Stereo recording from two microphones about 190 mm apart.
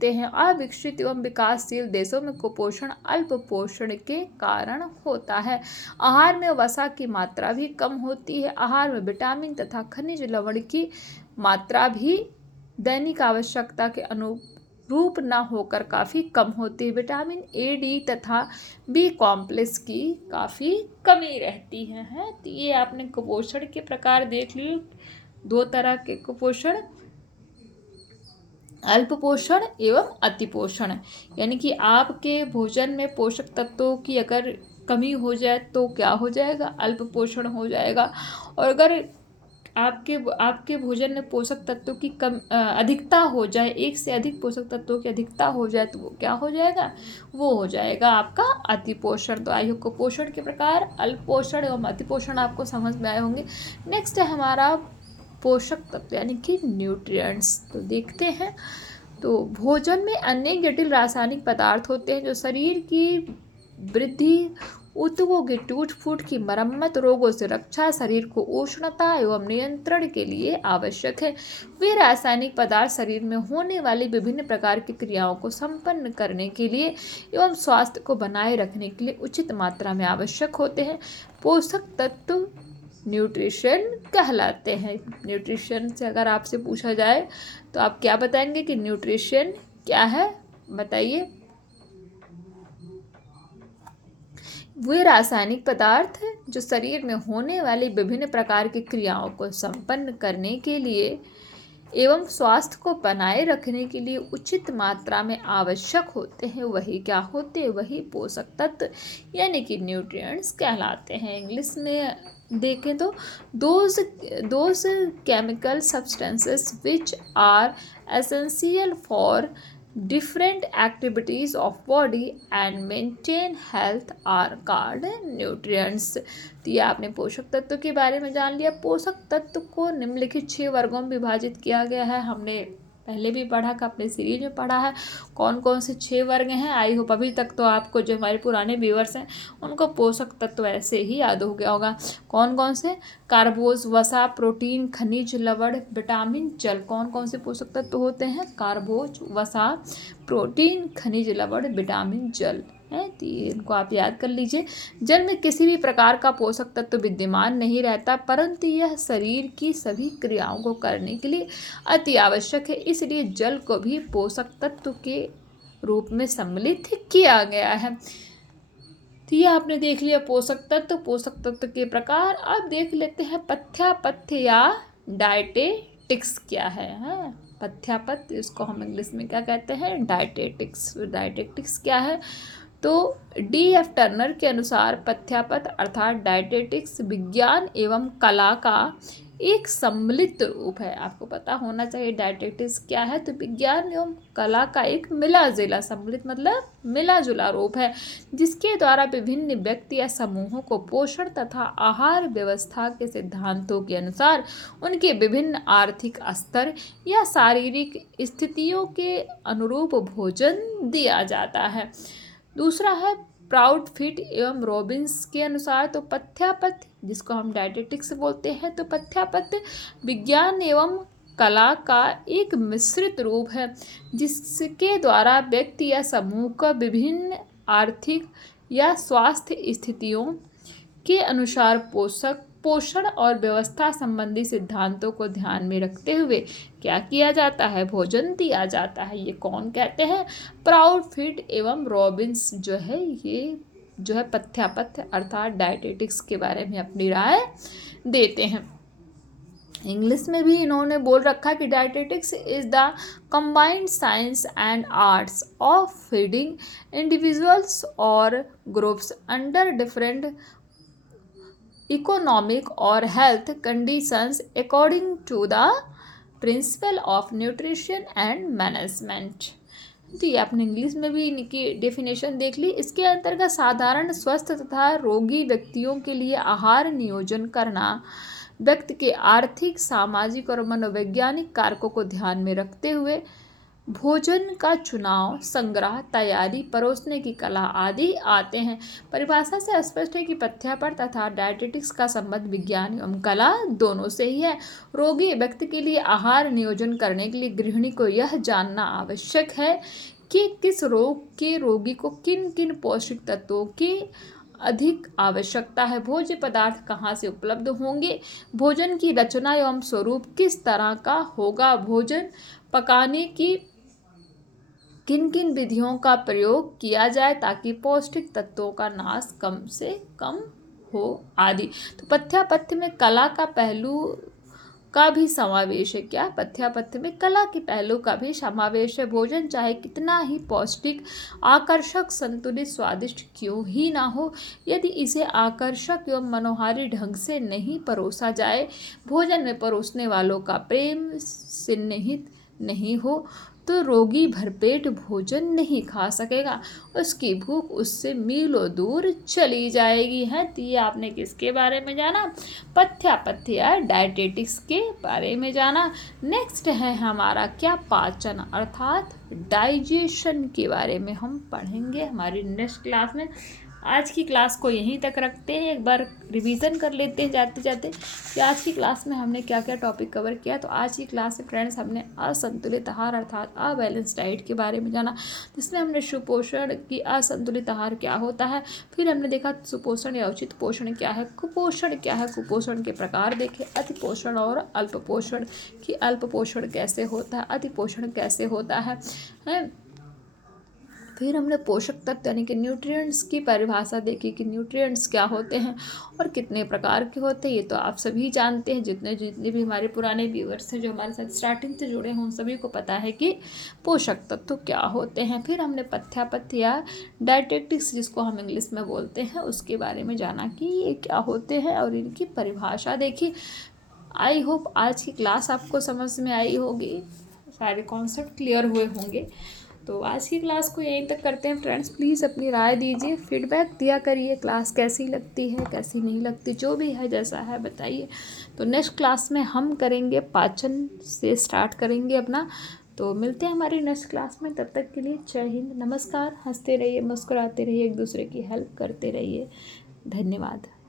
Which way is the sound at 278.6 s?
20° left (ahead or behind).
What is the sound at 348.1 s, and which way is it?
A woman's voice, 20° left (ahead or behind).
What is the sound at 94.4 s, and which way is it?
A woman's voice, 20° left (ahead or behind).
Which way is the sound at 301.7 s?
20° left (ahead or behind).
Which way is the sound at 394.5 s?
20° left (ahead or behind).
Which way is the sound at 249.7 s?
25° left (ahead or behind).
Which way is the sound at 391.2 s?
20° left (ahead or behind).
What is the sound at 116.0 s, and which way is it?
Speech, 20° left (ahead or behind).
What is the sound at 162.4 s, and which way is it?
A woman's voice, 20° left (ahead or behind).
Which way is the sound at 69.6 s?
20° left (ahead or behind).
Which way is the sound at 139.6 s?
25° left (ahead or behind).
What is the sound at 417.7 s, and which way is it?
A woman's voice, 30° left (ahead or behind).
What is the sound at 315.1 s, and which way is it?
Speech, 20° left (ahead or behind).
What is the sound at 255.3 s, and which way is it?
A woman's voice, 20° left (ahead or behind).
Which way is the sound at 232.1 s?
25° left (ahead or behind).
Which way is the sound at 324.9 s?
25° left (ahead or behind).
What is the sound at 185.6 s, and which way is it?
A woman's voice, 20° left (ahead or behind).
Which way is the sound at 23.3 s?
25° left (ahead or behind).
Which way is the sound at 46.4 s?
25° left (ahead or behind).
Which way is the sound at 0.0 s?
15° left (ahead or behind).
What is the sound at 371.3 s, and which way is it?
A woman's voice, 25° left (ahead or behind).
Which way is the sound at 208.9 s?
20° left (ahead or behind).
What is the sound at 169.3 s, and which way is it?
A woman's voice, 25° left (ahead or behind).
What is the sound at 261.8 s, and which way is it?
Speech, 20° left (ahead or behind).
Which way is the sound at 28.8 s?
30° left (ahead or behind).